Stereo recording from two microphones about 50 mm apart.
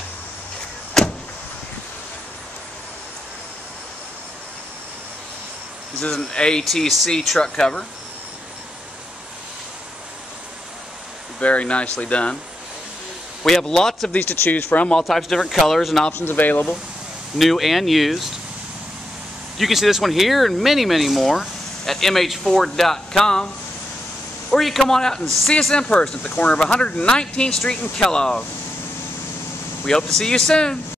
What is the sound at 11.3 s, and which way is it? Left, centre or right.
Speech, left.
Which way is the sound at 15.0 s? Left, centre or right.
Centre.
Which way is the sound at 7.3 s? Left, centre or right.
Centre.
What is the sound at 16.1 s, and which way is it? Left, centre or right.
Speech, left.